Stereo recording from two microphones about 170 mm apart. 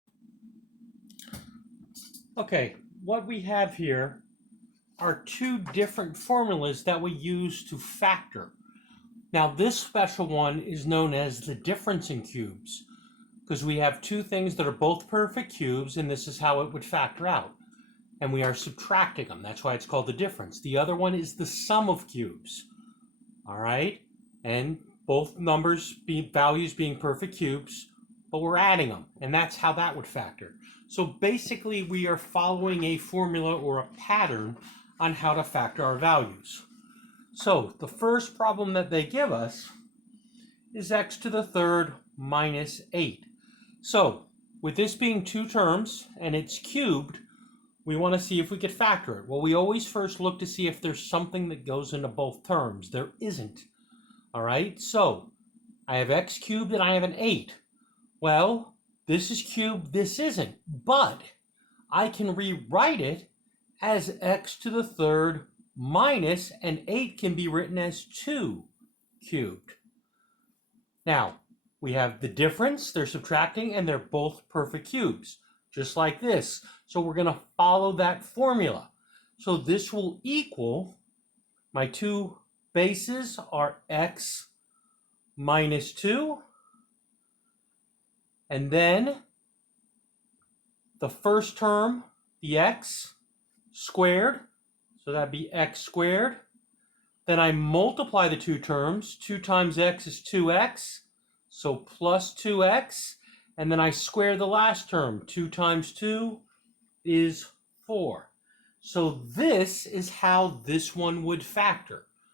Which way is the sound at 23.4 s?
35° left (ahead or behind).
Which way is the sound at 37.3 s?
25° left (ahead or behind).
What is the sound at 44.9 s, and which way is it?
Speech, 35° left (ahead or behind).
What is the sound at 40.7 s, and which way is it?
Speech, 25° left (ahead or behind).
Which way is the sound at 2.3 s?
45° left (ahead or behind).